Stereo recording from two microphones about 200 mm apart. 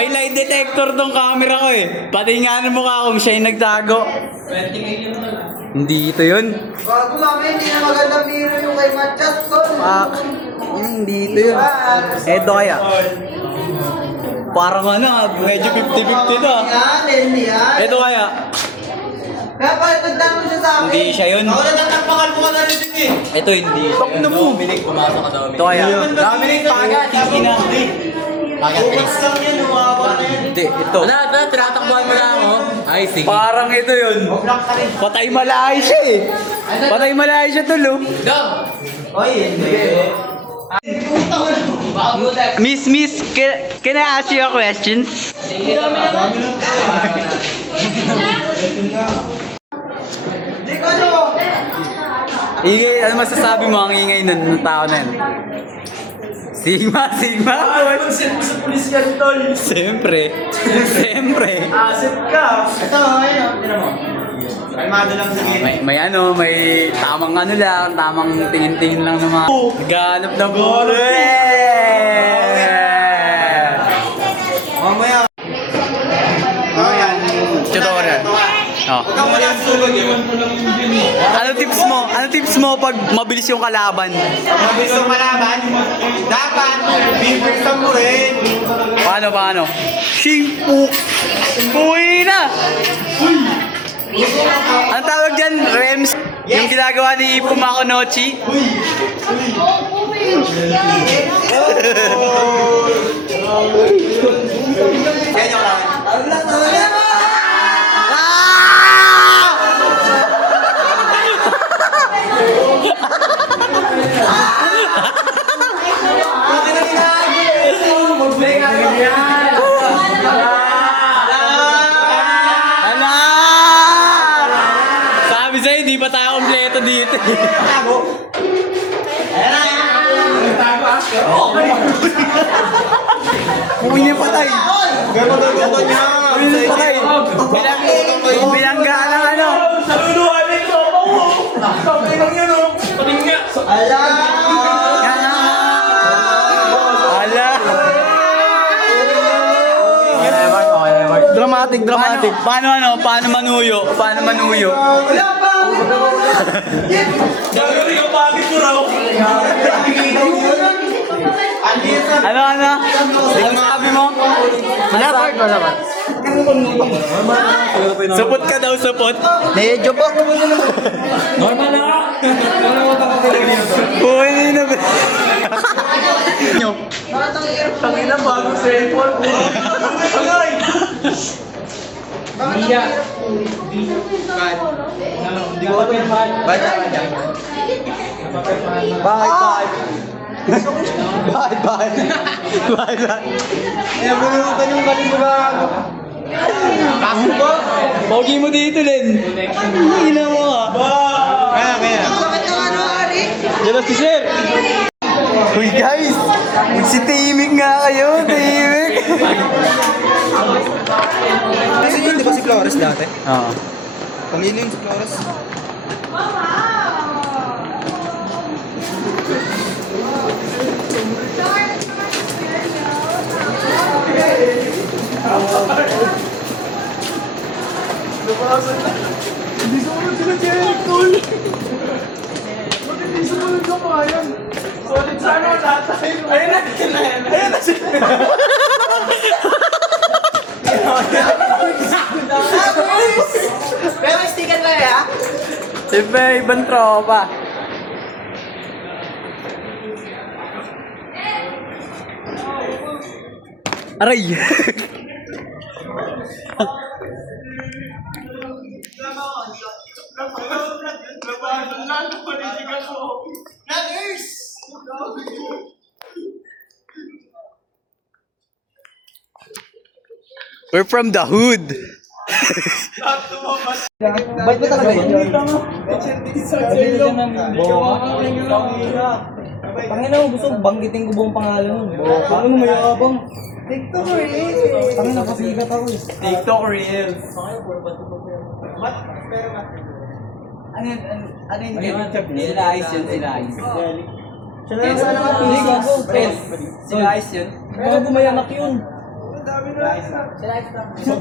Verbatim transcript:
May lie detector tong camera ko eh. Pati nga ano mukha kung siya yung nagtago. Hindi ito yun. Bago mami, hindi na magandang biro yung kay Matchat to. Ah, hindi ito yun. Edo kaya. Parang ano, medyo fifty fifty to. Yan, yan. Edo kaya. Kaya pa, tagdan mo siya sa akin. Hindi siya yun. Ako na nagpakal mo ka na rin eh. Ito hindi. Top na mo. Dominic, pumasok ka Dominic. Ito kaya. Dominic, pagat. Ina. Pagat, please. Hindi, ito. Ano, ito, tinatakbuhan mo lang ako. Ay, sige. Parang ito yun. Patay malay siya eh. Patay malay siya tulo. Go! Oy, hindi. Miss, miss, can, can I ask you a question? Hindi ko ano. Ingay, ano masasabi mo ang ingay ng tao na yun? Sigma, Sigma! Ah, mag-set mo sa yan, tol! Siyempre! Siyempre! Asip ka! Ito, ayun, tira mo. Kalmado lang sa gilid. May, may ano, may tamang ano lang, tamang tingin-tingin lang ng mga ganap na bolo. Mamaya. Mamaya. Tutorial. Oh. Ano tips mo? Ano tips mo pag mabilis yung kalaban? Mabilis yung kalaban? Dapat bibilisan mo rin. Paano, paano? Shimpo. Uwi na! Uy! Ang tawag dyan, Rems, yes. Yung ginagawa ni Pumako Nochi. Uy! Uy! Kaya nyo lang. Hindi pa tayo kompleto dito. Tago. Ayan na. Tago ah. Oo. Huwag niya patay. Gano'n-gano'n niya. Huwag niya patay. Bilangga lang ano. Saluduhan din ko. Sabi lang yun o. Pating nga. Ala. Ala. Dramatic, dramatic. Paano ano? Paano manuyo? Paano manuyo? Wala pa. Gagawin ang pagit ko raw. Ano, ano? Ano sabi mo? Wala pa, wala pa. Supot ka daw, supot. Medyo po. Normal na ka. Uy, hindi na ba? Tangin na bagong cellphone. Agay! Iya. Hindi ko kapirmahan. Bye, bye. Bye, bye. Bye, bye. Inabunutan yung kalimutan. Kaso po? Pogi mo dito, Len. Hindi na mo ka. Kaya, kaya. Bakit na ano, Ari? Dala si Sir. Uy, guys. Magsitihimik nga kayo. Tahimik. Kasi yun, di ba si Flores dati? Oo. Kanino yun si Flores? Hindi sumunod sila Jeric, tol. Bakit hindi sumunod ka pa yan? Solid sana o tatay. Ayun na, ayun na sila. Pero sticker lang ya? Iba, ibang tropa. Aray! We're from the hood. Bait mo talaga yun? Tangina mo, gusto banggitin ko buong pangalan mo. Ano mo mayabang? TikTok Reels! Tangina, kasigat ako eh. TikTok Reels! What? Ano yun? Ano yun? Sila Ice yun, sila Ice. Sila Ice yun, sila Ice yun. Mga gumayanak yun. Sila Ice lang.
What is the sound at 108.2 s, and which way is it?
Baby cry, 20° left (ahead or behind).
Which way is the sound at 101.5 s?
20° left (ahead or behind).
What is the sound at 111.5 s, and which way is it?
Snicker, 15° left (ahead or behind).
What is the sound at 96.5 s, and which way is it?
A man's voice, 15° left (ahead or behind).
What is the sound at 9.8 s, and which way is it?
Music, 15° left (ahead or behind).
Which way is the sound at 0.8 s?
30° left (ahead or behind).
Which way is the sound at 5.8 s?
20° left (ahead or behind).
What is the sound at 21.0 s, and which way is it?
A man's voice, 30° left (ahead or behind).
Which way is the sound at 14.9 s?
40° left (ahead or behind).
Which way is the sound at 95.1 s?
15° left (ahead or behind).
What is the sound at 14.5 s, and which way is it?
A man's voice, 20° left (ahead or behind).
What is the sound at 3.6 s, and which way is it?
A man's voice, 20° left (ahead or behind).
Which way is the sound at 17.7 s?
25° left (ahead or behind).